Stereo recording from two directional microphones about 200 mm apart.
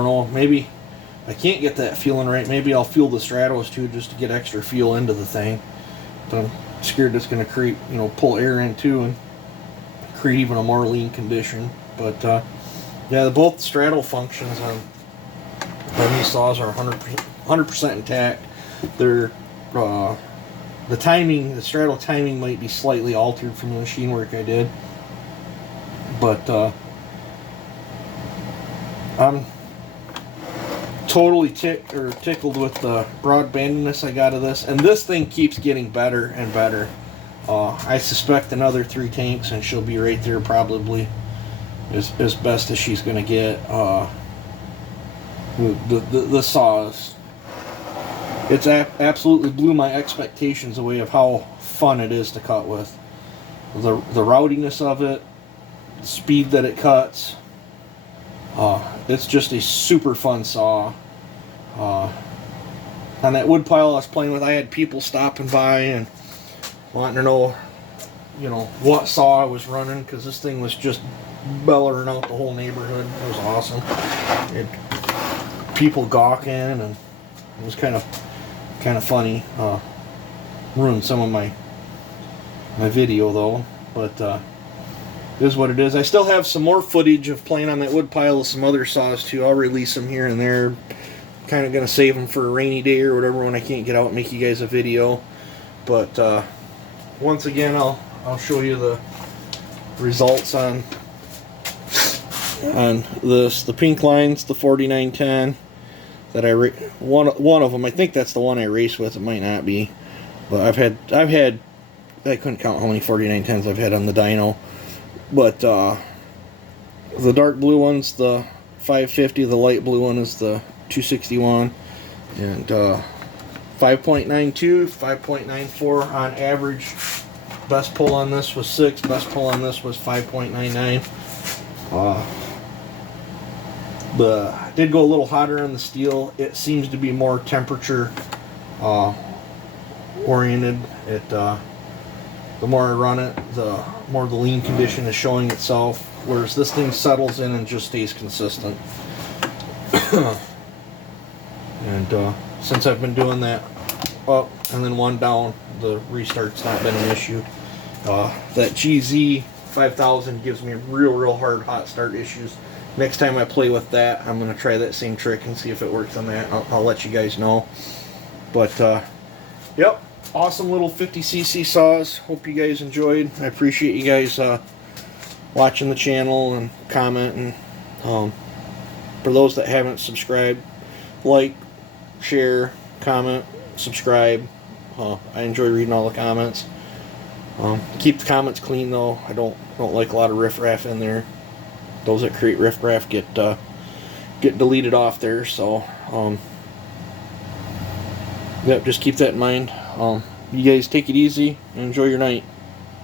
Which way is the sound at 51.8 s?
30° right (ahead or behind).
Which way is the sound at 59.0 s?
35° right (ahead or behind).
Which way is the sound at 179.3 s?
40° right (ahead or behind).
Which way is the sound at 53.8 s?
30° right (ahead or behind).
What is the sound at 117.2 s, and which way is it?
Speech, 45° right (ahead or behind).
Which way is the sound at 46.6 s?
35° right (ahead or behind).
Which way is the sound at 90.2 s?
55° right (ahead or behind).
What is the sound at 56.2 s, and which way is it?
Speech, 35° right (ahead or behind).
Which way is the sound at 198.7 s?
40° right (ahead or behind).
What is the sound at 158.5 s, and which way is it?
Speech, 50° right (ahead or behind).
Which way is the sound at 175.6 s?
35° right (ahead or behind).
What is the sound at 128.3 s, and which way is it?
Speech, 30° right (ahead or behind).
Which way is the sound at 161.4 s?
60° right (ahead or behind).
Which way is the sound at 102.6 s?
40° right (ahead or behind).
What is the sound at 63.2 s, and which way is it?
Speech, 30° right (ahead or behind).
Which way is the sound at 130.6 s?
35° right (ahead or behind).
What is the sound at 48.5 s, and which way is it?
Speech, 35° right (ahead or behind).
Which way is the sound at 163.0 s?
60° right (ahead or behind).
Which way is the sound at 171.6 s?
45° right (ahead or behind).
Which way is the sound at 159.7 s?
60° right (ahead or behind).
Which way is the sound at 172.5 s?
60° right (ahead or behind).